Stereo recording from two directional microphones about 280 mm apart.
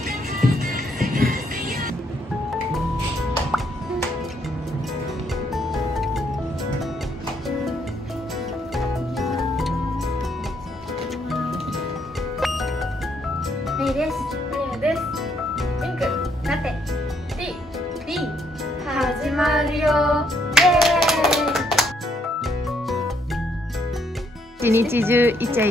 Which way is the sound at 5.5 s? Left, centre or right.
Centre.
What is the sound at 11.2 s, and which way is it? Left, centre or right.
Music, centre.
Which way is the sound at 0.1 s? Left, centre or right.
Right.